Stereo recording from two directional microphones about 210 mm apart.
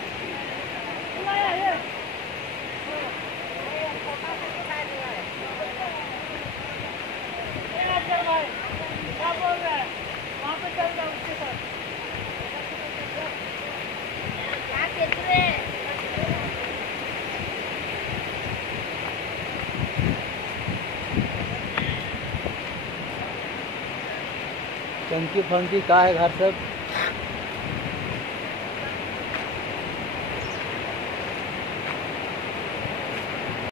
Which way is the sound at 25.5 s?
25° right (ahead or behind).